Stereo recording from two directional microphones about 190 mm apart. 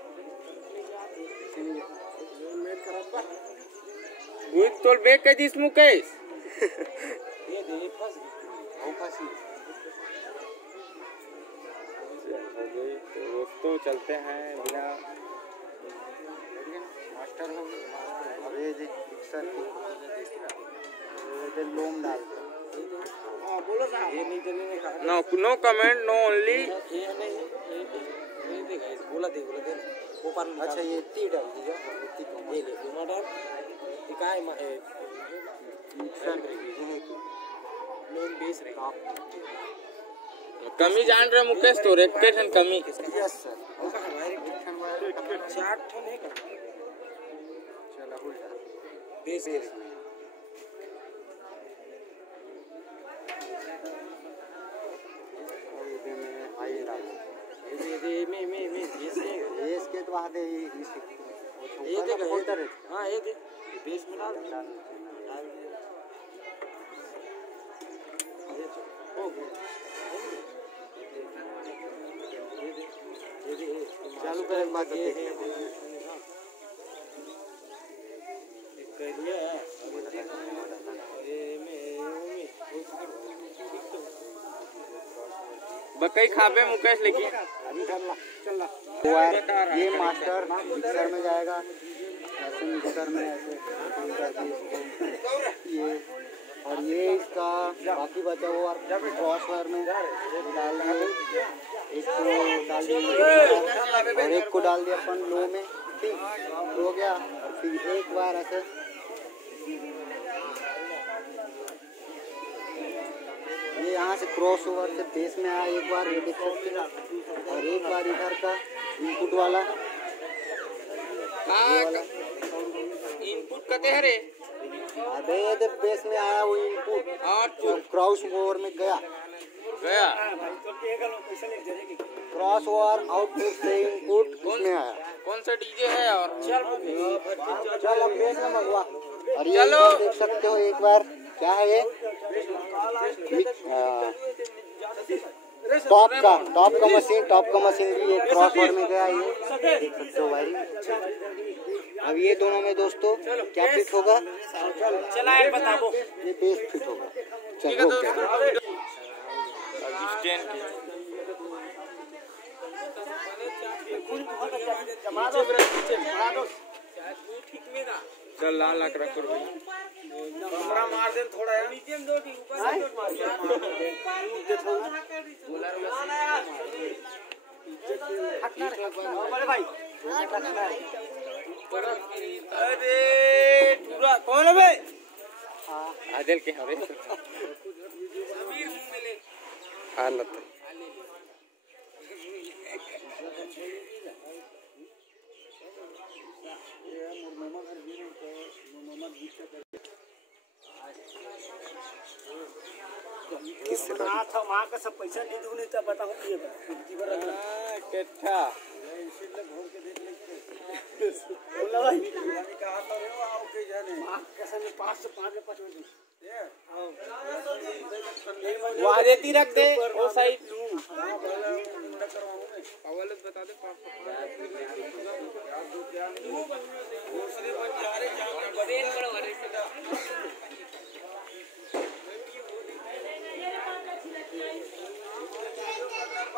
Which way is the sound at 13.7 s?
40° right (ahead or behind).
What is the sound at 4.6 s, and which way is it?
Speech, 45° right (ahead or behind).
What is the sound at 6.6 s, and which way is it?
Speech, 5° left (ahead or behind).